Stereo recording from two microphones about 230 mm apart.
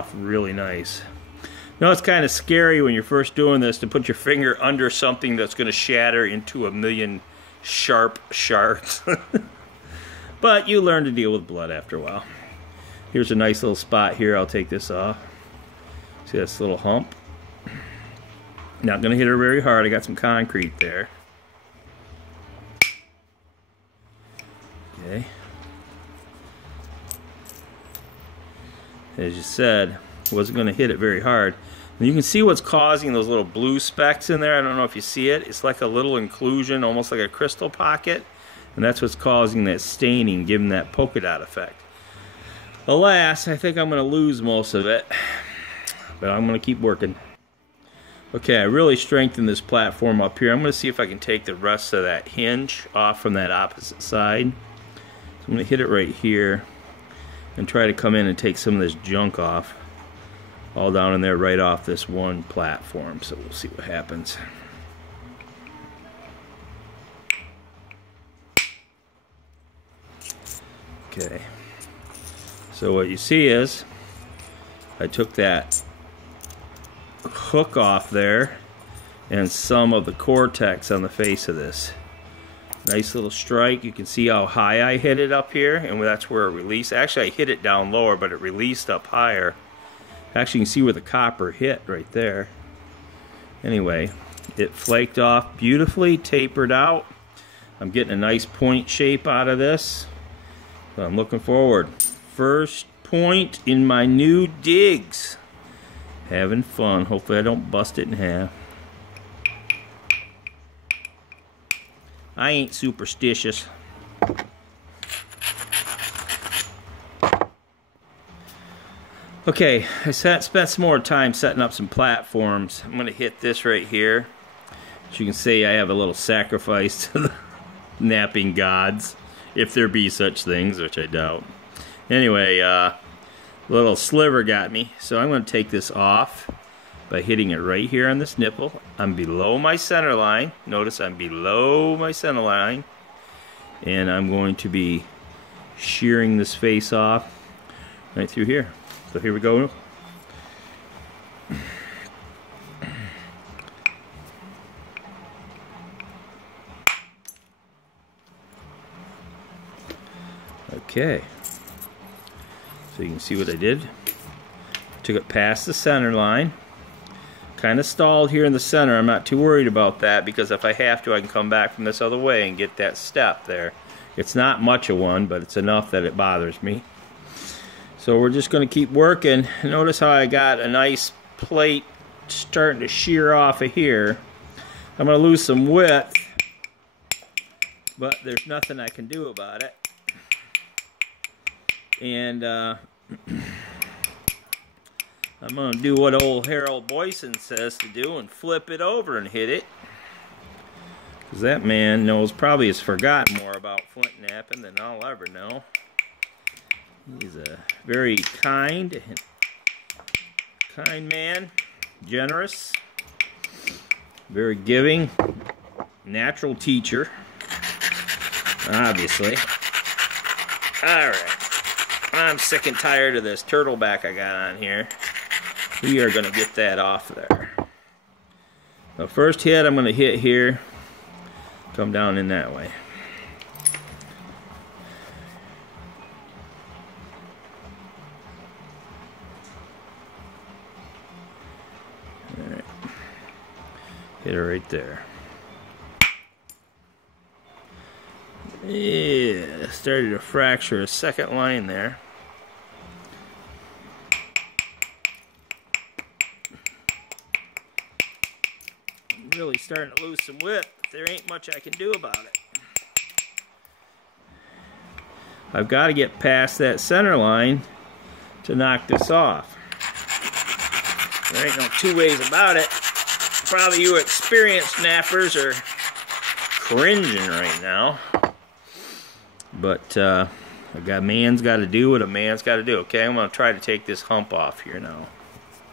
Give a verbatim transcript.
really nice. Now it's kind of scary when you're first doing this to put your finger under something that's going to shatter into a million sharp shards. But you learn to deal with blood after a while. Here's a nice little spot here. I'll take this off. See this little hump? Not going to hit her very hard. I got some concrete there. Okay. As you said, wasn't going to hit it very hard. And you can see what's causing those little blue specks in there. I don't know if you see it. It's like a little inclusion, almost like a crystal pocket. And that's what's causing that staining, giving that polka dot effect. Alas, I think I'm going to lose most of it. But I'm going to keep working. Okay, I really strengthened this platform up here. I'm going to see if I can take the rest of that hinge off from that opposite side. So I'm going to hit it right here and try to come in and take some of this junk off. All down in there right off this one platform. So we'll see what happens. Okay. So what you see is I took that hook off there and some of the Cortex on the face of this. Nice little strike. You can see how high I hit it up here, and that's where it released. Actually, I hit it down lower, but it released up higher. Actually, you can see where the copper hit right there. Anyway, it flaked off beautifully, tapered out. I'm getting a nice point shape out of this. So I'm looking forward. First point in my new digs. Having fun. Hopefully I don't bust it in half. I ain't superstitious. Okay, I spent some more time setting up some platforms. I'm going to hit this right here. As you can see, I have a little sacrifice to the napping gods, if there be such things, which I doubt. Anyway, uh, a little sliver got me, so I'm going to take this off by hitting it right here on this nipple. I'm below my center line. Notice I'm below my center line. And I'm going to be shearing this face off right through here. So here we go. Okay. So you can see what I did. Took it past the center line. Kind of stalled here in the center. I'm not too worried about that because if I have to, I can come back from this other way and get that step there. It's not much of one, but it's enough that it bothers me. So we're just going to keep working. Notice how I got a nice plate starting to shear off of here. I'm going to lose some width, but there's nothing I can do about it. And uh, I'm going to do what old Harold Boyson says to do and flip it over and hit it. Because that man knows, probably has forgotten more about flint knapping than I'll ever know. He's a very kind, kind man, generous, very giving, natural teacher, obviously. Alright, I'm sick and tired of this turtleback I got on here. We are going to get that off there. The first hit I'm going to hit here, come down in that way. Alright, hit her right there. Yeah, started to fracture a second line there. Really starting to lose some width. There ain't much I can do about it. I've got to get past that center line to knock this off. There ain't no two ways about it. Probably you experienced nappers are cringing right now. But uh, I've got, man's got to do what a man's got to do. Okay, I'm going to try to take this hump off here now.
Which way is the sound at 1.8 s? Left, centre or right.
Left.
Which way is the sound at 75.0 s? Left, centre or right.
Left.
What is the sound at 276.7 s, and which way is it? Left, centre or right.
Speech, left.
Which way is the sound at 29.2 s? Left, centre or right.
Left.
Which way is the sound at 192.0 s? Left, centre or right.
Left.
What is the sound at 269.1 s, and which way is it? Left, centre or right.
Speech, left.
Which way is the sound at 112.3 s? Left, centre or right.
Left.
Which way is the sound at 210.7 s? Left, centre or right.
Left.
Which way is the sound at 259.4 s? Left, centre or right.
Left.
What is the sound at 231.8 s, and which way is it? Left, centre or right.
Speech, left.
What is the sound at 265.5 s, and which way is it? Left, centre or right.
Speech, left.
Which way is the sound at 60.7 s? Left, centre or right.
Left.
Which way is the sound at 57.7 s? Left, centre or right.
Left.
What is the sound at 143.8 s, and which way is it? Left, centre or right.
Speech, left.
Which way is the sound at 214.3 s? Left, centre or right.
Left.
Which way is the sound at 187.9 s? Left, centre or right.
Left.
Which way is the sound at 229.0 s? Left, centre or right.
Left.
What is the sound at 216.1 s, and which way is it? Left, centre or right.
Speech, left.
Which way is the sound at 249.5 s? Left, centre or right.
Left.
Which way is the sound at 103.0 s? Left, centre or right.
Left.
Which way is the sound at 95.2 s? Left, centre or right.
Left.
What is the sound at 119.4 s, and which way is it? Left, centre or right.
Speech, left.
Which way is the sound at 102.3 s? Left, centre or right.
Left.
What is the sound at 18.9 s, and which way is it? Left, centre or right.
Speech, left.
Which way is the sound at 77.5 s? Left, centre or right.
Left.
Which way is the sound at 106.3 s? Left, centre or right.
Left.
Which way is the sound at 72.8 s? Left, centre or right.
Left.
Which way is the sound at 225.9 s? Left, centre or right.
Left.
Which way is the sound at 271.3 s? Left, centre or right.
Left.